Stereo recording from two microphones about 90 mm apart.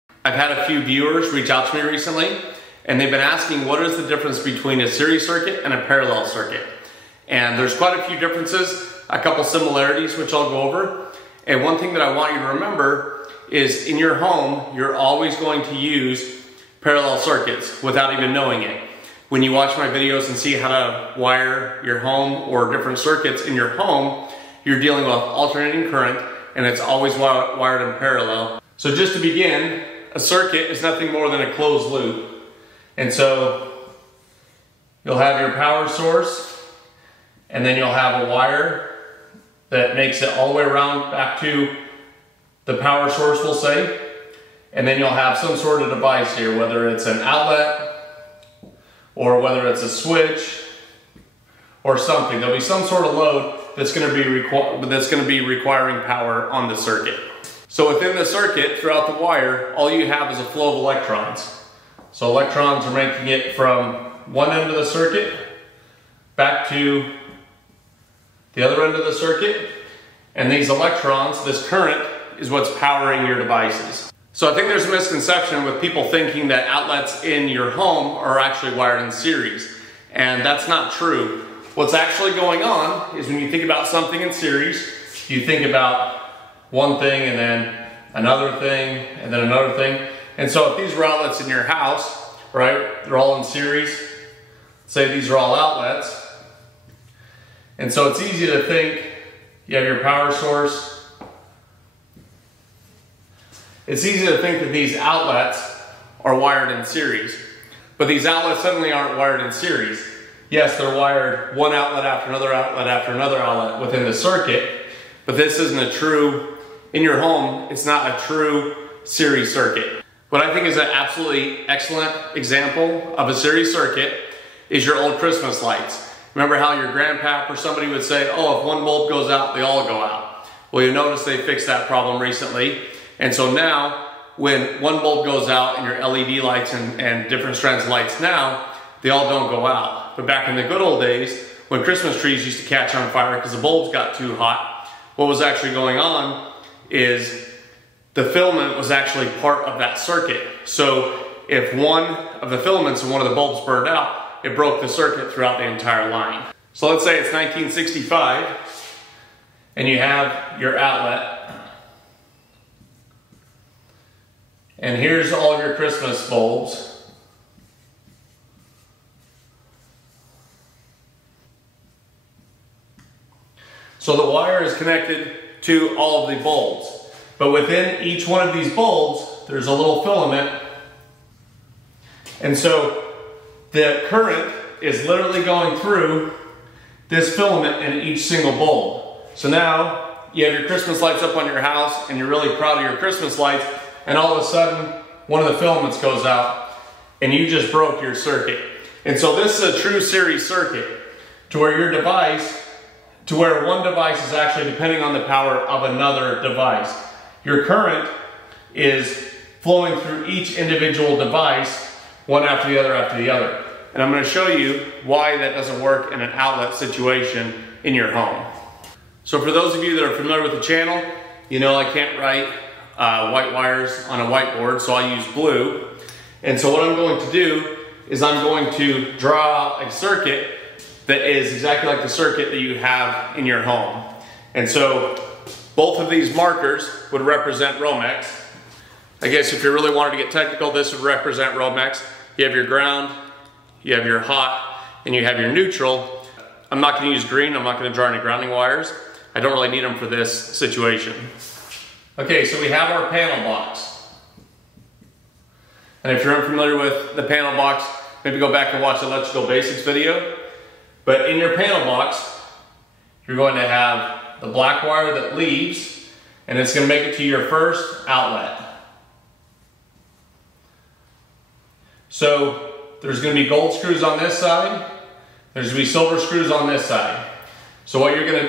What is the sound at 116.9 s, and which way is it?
A man's voice, 15° right (ahead or behind).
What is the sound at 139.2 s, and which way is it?
A man's voice, 15° right (ahead or behind).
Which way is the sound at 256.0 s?
10° right (ahead or behind).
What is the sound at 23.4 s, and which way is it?
Speech, 10° right (ahead or behind).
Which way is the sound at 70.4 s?
10° right (ahead or behind).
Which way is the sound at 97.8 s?
10° right (ahead or behind).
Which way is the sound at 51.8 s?
10° right (ahead or behind).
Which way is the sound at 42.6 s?
10° right (ahead or behind).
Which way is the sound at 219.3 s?
15° right (ahead or behind).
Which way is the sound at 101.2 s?
Centre (ahead or behind).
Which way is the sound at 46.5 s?
Centre (ahead or behind).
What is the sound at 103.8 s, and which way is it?
A man's voice, 10° right (ahead or behind).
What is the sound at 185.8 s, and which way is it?
A man's voice, 10° right (ahead or behind).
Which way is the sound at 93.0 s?
10° right (ahead or behind).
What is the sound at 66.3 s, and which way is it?
A man's voice, 10° right (ahead or behind).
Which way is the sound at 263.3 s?
10° right (ahead or behind).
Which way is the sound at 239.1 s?
Centre (ahead or behind).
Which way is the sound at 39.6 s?
10° right (ahead or behind).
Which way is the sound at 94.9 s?
5° right (ahead or behind).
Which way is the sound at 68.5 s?
10° right (ahead or behind).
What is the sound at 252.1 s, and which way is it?
A man's voice, 15° right (ahead or behind).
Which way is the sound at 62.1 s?
10° right (ahead or behind).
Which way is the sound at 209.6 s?
10° right (ahead or behind).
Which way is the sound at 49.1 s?
5° right (ahead or behind).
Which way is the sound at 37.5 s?
5° right (ahead or behind).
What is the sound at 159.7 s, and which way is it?
A man's voice, 10° right (ahead or behind).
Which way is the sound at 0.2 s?
15° right (ahead or behind).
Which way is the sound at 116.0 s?
15° right (ahead or behind).